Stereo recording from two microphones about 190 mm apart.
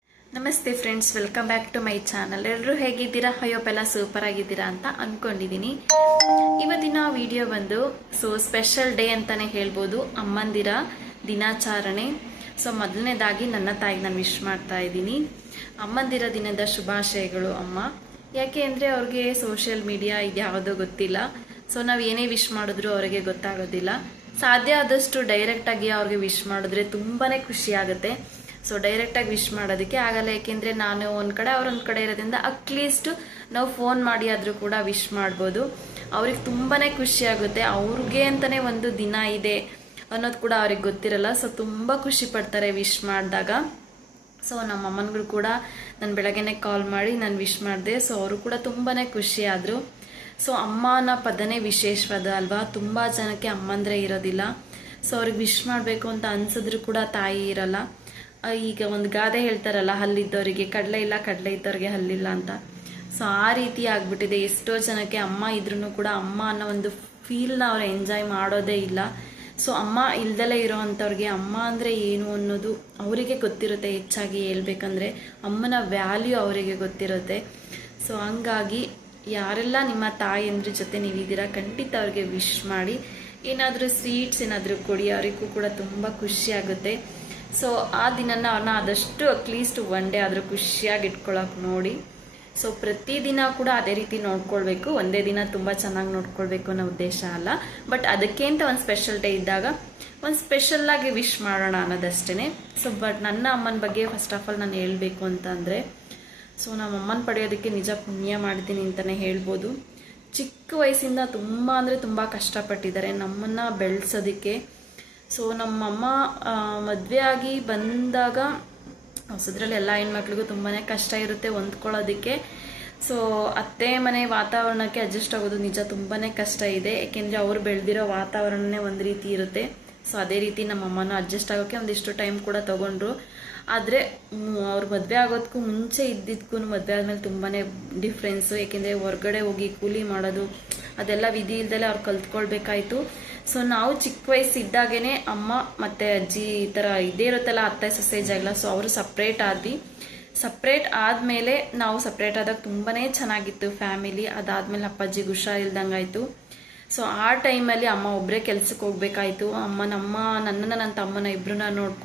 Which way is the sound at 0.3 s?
10° left (ahead or behind).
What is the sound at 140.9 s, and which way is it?
A woman's voice, 5° left (ahead or behind).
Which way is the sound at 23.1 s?
5° left (ahead or behind).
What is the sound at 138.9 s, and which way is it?
A woman's voice, 5° left (ahead or behind).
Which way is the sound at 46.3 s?
5° left (ahead or behind).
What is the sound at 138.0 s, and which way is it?
Speech, 5° left (ahead or behind).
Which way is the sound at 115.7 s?
5° left (ahead or behind).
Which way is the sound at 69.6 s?
5° left (ahead or behind).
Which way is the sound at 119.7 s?
5° left (ahead or behind).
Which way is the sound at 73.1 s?
5° left (ahead or behind).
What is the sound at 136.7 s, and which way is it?
Speech, 10° left (ahead or behind).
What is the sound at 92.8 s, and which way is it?
A woman's voice, 5° left (ahead or behind).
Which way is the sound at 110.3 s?
5° left (ahead or behind).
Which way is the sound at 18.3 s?
5° left (ahead or behind).